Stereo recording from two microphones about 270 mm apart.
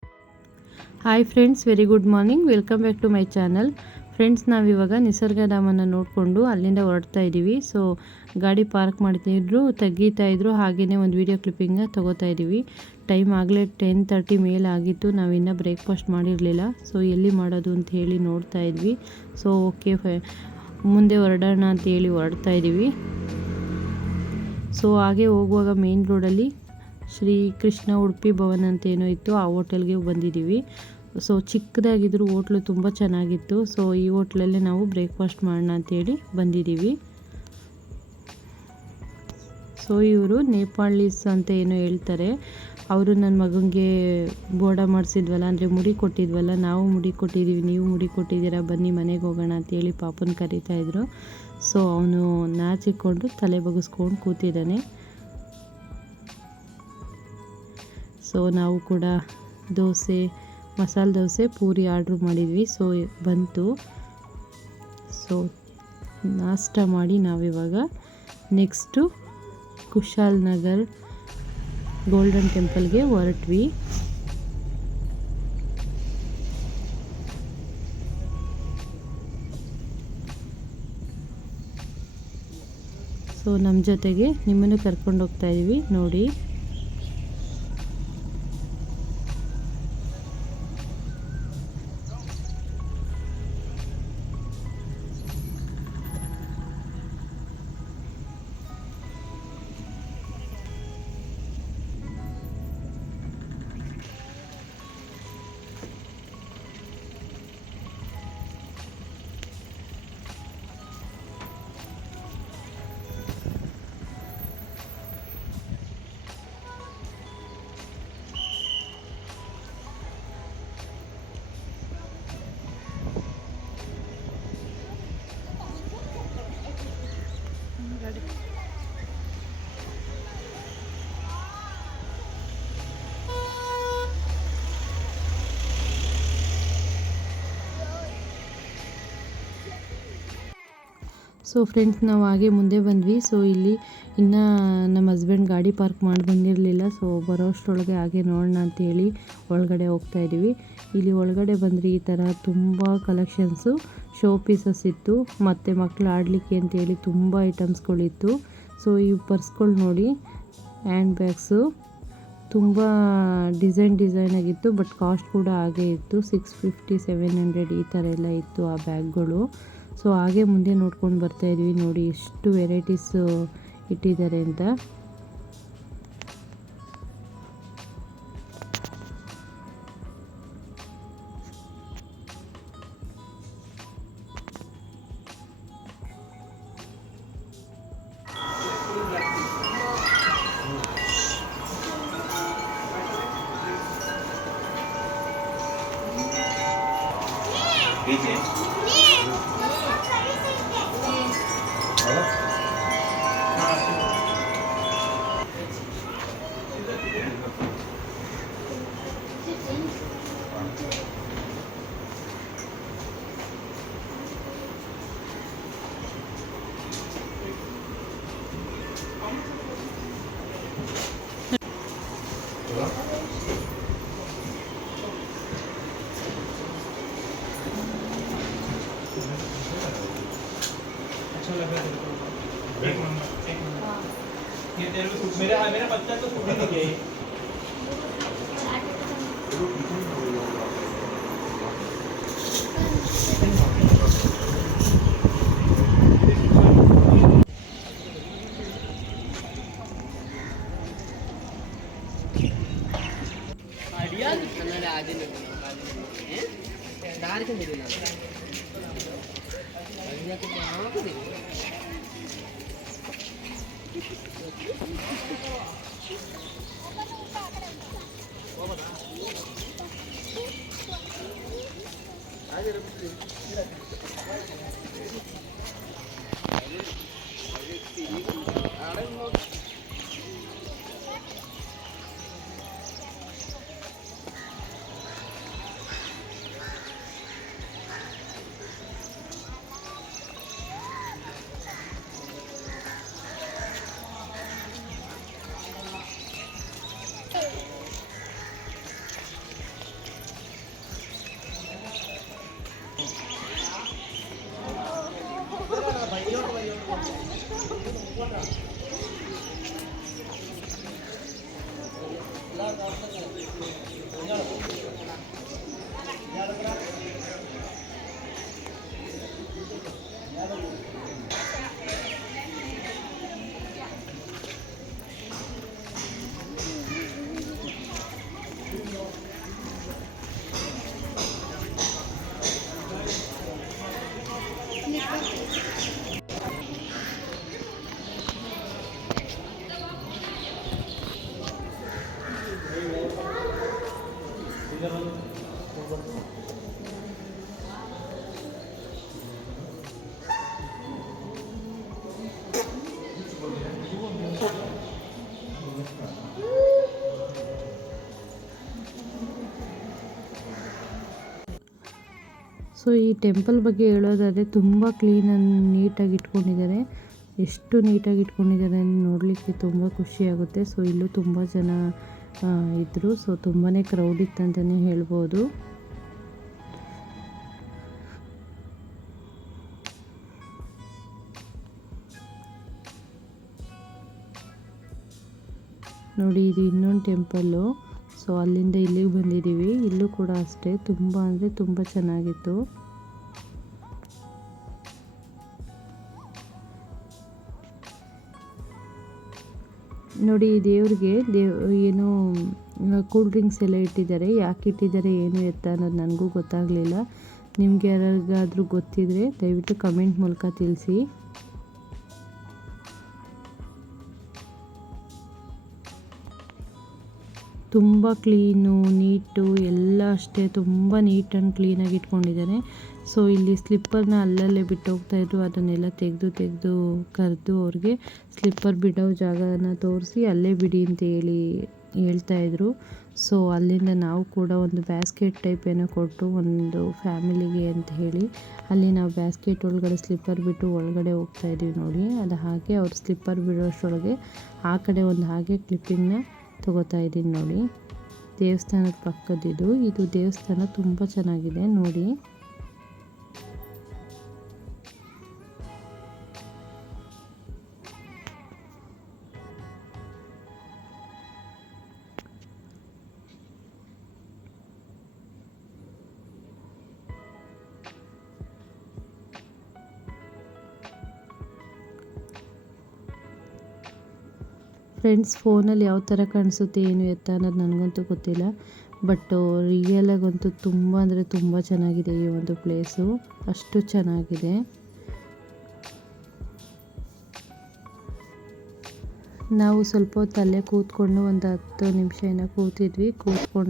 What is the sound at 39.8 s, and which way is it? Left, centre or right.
Music, centre.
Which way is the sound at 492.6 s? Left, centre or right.
Centre.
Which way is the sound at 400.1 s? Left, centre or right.
Centre.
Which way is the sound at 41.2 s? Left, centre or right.
Centre.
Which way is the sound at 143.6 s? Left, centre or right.
Right.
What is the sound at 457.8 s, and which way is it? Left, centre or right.
Music, centre.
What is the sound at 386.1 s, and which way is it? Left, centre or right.
A woman's voice, centre.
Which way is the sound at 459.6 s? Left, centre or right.
Centre.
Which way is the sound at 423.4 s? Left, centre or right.
Centre.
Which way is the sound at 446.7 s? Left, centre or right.
Centre.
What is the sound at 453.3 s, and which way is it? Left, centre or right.
Music, centre.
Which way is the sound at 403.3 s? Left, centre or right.
Centre.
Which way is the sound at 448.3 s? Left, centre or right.
Centre.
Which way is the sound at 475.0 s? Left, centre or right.
Centre.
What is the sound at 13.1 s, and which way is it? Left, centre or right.
A woman's voice, centre.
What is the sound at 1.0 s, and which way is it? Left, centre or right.
A woman's voice, centre.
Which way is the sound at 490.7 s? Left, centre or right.
Centre.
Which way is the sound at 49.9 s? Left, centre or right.
Centre.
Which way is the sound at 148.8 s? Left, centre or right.
Centre.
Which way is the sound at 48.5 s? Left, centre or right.
Centre.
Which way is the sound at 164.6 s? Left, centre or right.
Centre.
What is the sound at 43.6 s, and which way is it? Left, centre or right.
Speech, right.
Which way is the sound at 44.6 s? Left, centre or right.
Centre.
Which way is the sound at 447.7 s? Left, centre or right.
Centre.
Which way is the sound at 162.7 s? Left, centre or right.
Centre.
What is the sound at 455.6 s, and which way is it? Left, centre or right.
Music, centre.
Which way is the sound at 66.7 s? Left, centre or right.
Centre.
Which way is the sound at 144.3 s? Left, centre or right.
Centre.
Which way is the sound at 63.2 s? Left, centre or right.
Centre.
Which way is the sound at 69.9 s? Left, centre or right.
Centre.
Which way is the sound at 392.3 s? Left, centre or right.
Centre.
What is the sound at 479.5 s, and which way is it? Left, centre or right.
A woman's voice, centre.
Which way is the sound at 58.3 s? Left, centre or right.
Centre.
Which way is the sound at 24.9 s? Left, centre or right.
Centre.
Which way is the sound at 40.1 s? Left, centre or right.
Centre.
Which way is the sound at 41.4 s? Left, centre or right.
Centre.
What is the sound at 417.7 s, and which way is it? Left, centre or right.
Speech, centre.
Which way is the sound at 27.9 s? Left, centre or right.
Centre.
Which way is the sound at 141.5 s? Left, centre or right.
Centre.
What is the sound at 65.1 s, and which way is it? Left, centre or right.
Music, centre.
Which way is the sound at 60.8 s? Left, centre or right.
Centre.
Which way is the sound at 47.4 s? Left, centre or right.
Right.